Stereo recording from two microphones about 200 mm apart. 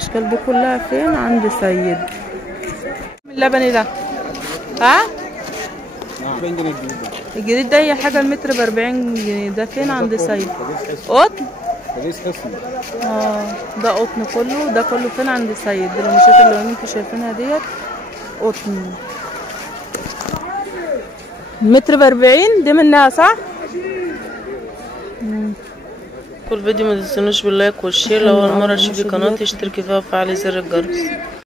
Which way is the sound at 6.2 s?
35° left (ahead or behind).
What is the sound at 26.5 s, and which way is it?
Speech, centre (ahead or behind).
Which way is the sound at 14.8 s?
5° right (ahead or behind).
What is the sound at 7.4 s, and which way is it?
Speech, 5° right (ahead or behind).